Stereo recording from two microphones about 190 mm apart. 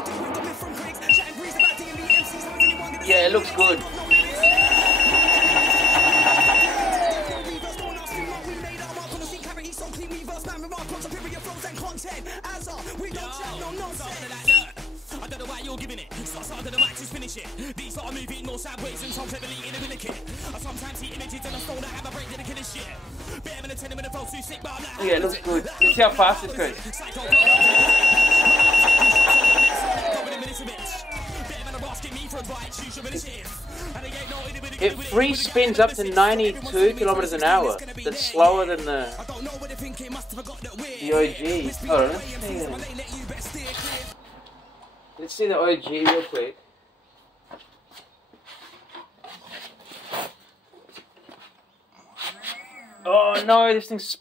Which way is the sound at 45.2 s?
25° left (ahead or behind).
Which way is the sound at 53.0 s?
Centre (ahead or behind).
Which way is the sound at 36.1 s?
Centre (ahead or behind).